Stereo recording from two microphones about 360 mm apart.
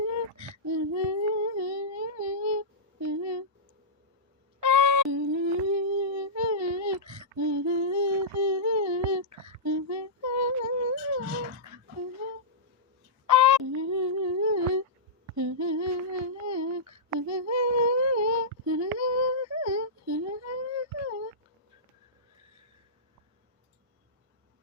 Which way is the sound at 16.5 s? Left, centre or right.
Right.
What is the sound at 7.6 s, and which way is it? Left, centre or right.
Humming, right.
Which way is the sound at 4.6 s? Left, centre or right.
Right.